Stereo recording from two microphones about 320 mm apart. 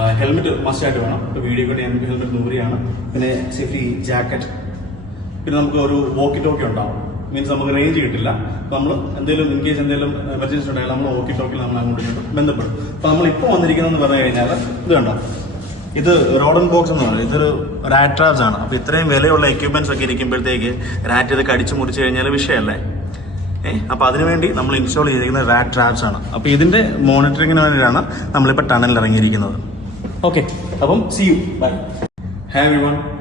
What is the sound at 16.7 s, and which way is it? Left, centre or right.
A man's voice, centre.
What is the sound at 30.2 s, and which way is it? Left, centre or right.
Music, centre.